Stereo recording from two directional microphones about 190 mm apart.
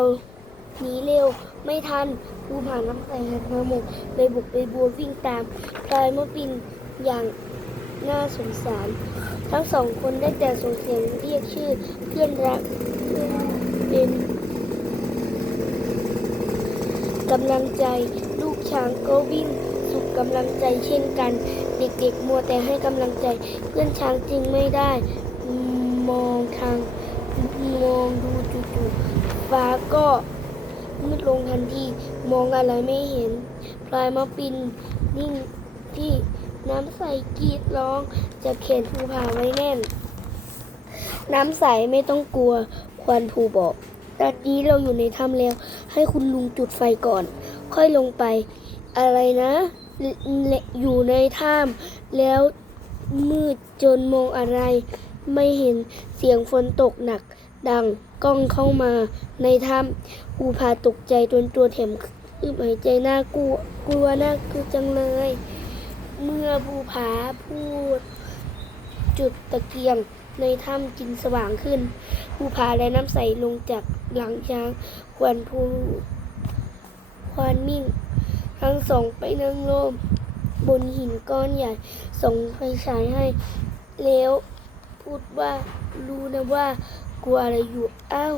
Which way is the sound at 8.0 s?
10° right (ahead or behind).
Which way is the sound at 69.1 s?
5° right (ahead or behind).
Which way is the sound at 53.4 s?
25° left (ahead or behind).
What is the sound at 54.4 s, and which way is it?
Speech, centre (ahead or behind).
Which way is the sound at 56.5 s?
Centre (ahead or behind).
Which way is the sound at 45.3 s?
25° left (ahead or behind).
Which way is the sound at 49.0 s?
30° left (ahead or behind).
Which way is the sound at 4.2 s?
5° right (ahead or behind).